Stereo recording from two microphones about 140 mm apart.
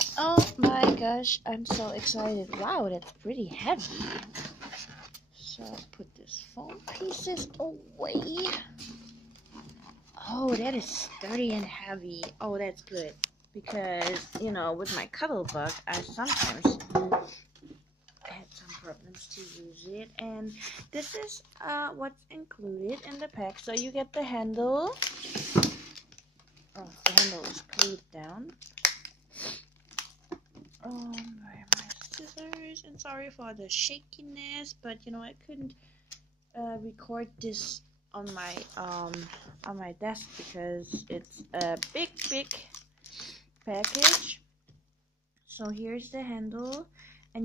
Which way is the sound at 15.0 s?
Centre (ahead or behind).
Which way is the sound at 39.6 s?
10° right (ahead or behind).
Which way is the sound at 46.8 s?
20° right (ahead or behind).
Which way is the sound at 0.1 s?
10° left (ahead or behind).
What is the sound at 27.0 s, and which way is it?
Speech, 10° left (ahead or behind).